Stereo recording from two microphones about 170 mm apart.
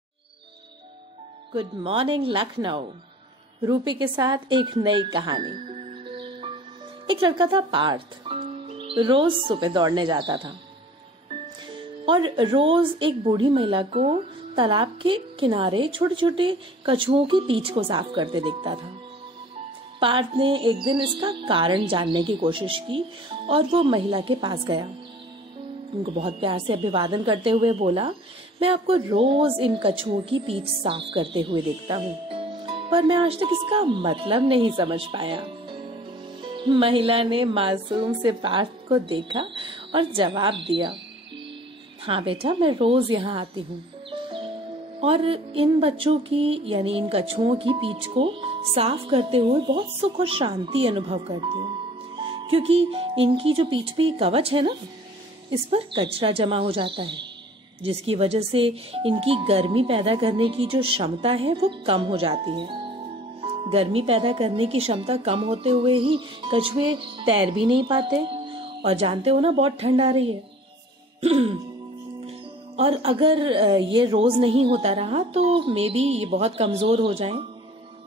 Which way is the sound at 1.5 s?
30° right (ahead or behind).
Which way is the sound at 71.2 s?
35° right (ahead or behind).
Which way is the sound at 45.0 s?
30° right (ahead or behind).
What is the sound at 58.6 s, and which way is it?
Speech, 35° right (ahead or behind).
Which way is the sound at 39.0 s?
30° right (ahead or behind).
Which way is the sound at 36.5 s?
30° right (ahead or behind).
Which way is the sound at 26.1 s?
35° right (ahead or behind).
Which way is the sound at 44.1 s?
30° right (ahead or behind).